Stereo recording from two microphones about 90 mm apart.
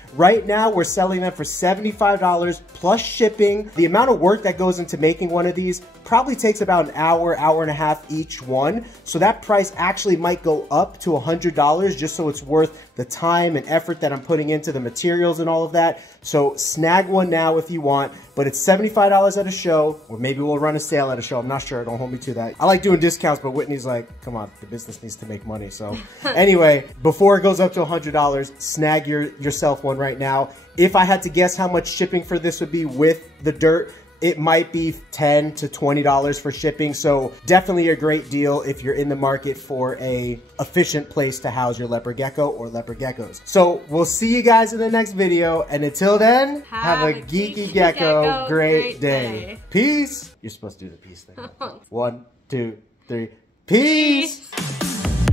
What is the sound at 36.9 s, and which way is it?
Speech, 35° left (ahead or behind).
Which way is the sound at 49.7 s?
40° left (ahead or behind).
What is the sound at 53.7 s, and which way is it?
Speech, 45° left (ahead or behind).